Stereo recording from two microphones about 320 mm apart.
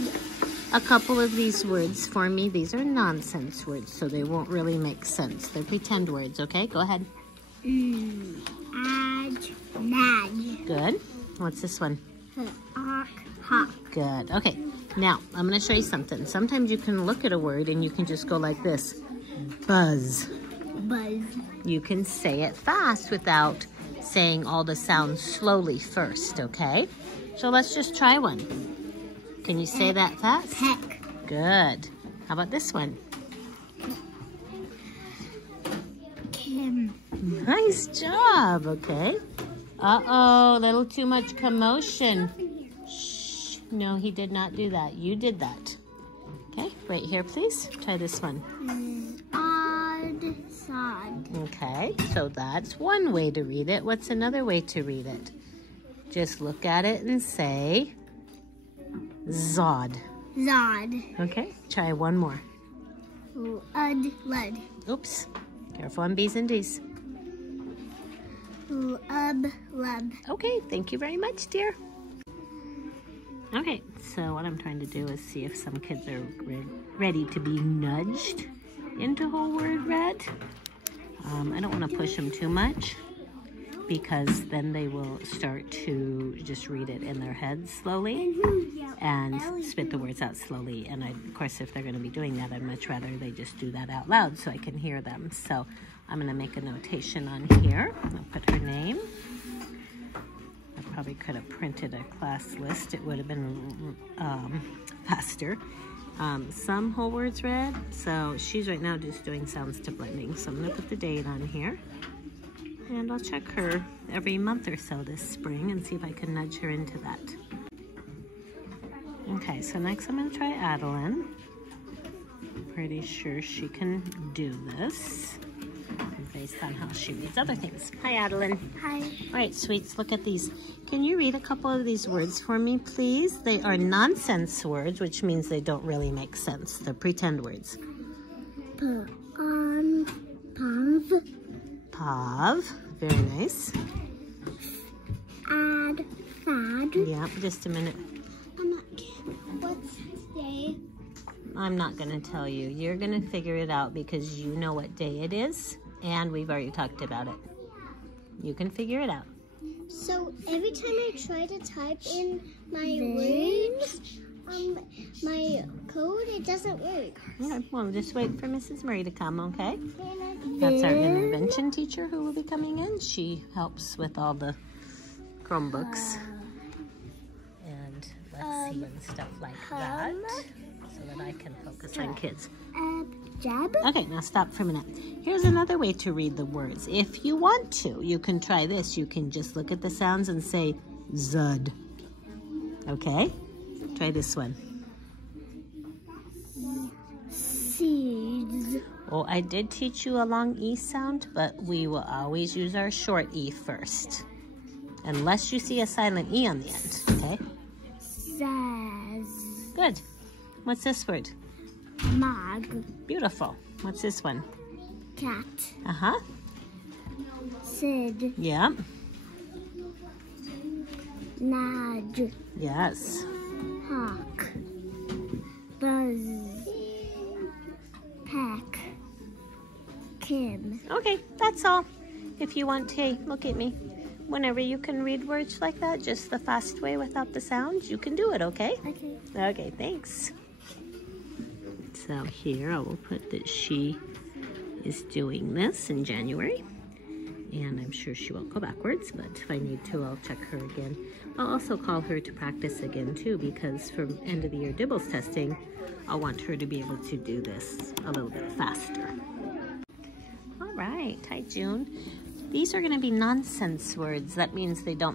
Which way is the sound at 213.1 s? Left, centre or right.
Centre.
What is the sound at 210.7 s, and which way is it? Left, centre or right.
Speech, centre.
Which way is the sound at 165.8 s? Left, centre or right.
Centre.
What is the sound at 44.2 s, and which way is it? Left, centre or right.
A woman's voice, centre.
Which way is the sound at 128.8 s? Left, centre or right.
Centre.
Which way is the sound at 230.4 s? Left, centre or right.
Centre.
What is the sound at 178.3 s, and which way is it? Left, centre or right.
A woman's voice, centre.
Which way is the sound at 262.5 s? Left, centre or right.
Centre.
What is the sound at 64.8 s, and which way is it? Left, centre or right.
Speech, centre.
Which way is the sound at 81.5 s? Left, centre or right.
Centre.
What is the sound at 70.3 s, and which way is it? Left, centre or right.
A woman's voice, centre.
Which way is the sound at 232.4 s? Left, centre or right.
Centre.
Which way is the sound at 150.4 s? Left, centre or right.
Centre.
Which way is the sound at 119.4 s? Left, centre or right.
Centre.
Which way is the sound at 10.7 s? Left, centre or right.
Centre.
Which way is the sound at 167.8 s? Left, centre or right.
Centre.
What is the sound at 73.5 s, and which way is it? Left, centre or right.
A woman's voice, centre.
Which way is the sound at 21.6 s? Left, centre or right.
Centre.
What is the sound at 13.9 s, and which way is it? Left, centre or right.
A woman's voice, centre.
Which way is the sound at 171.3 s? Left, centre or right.
Centre.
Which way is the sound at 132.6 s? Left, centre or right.
Centre.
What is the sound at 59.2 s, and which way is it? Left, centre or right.
Speech, centre.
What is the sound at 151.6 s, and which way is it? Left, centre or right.
A woman's voice, centre.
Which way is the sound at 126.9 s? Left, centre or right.
Centre.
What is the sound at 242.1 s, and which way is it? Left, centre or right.
Speech, centre.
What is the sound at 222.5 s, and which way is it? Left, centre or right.
A woman's voice, centre.